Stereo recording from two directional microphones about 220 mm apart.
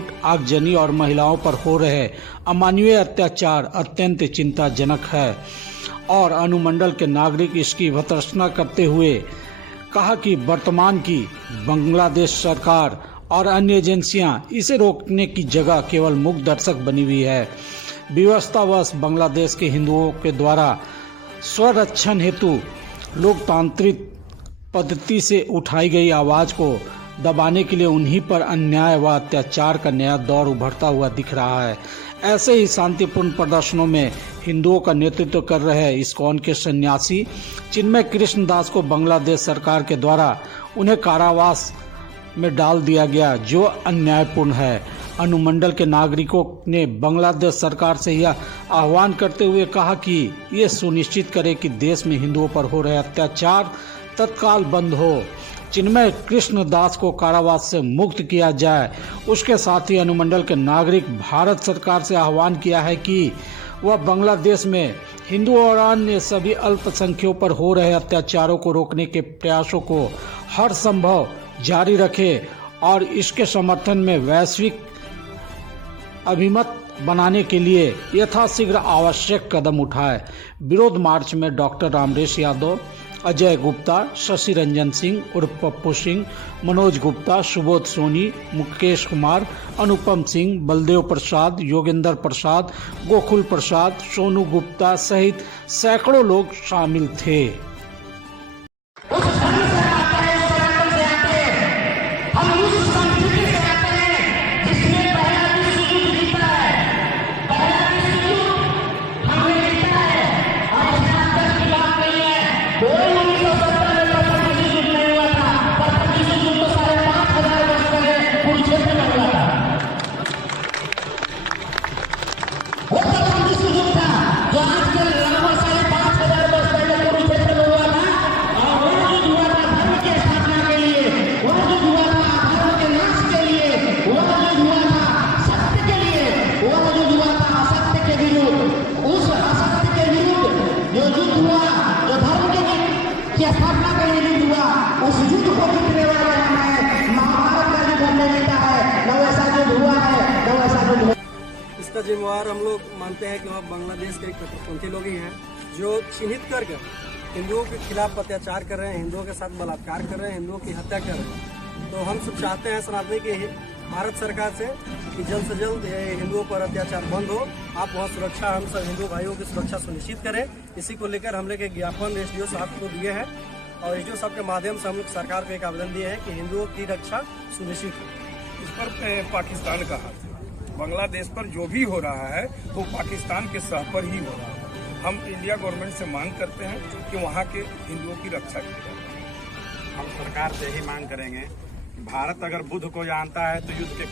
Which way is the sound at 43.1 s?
45° right (ahead or behind).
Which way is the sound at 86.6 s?
40° right (ahead or behind).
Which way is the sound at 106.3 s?
Centre (ahead or behind).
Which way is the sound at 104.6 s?
Centre (ahead or behind).